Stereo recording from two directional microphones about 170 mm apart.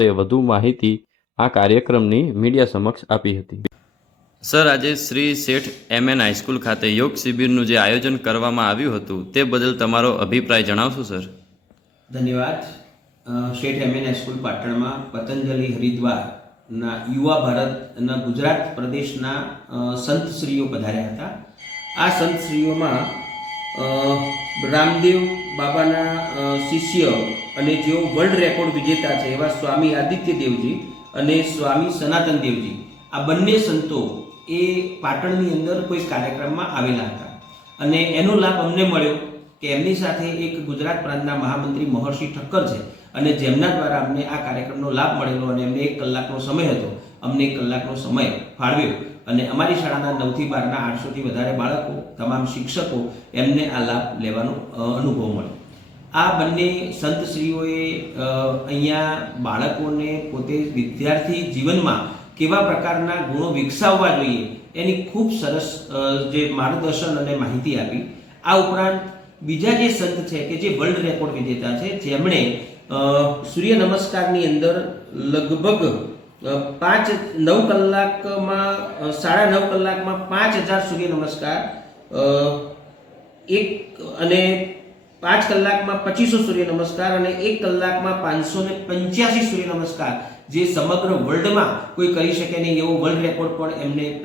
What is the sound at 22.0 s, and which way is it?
Speech, centre (ahead or behind).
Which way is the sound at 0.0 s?
30° left (ahead or behind).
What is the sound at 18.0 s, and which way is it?
Speech, 5° right (ahead or behind).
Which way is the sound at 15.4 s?
5° right (ahead or behind).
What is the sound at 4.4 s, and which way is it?
Speech, centre (ahead or behind).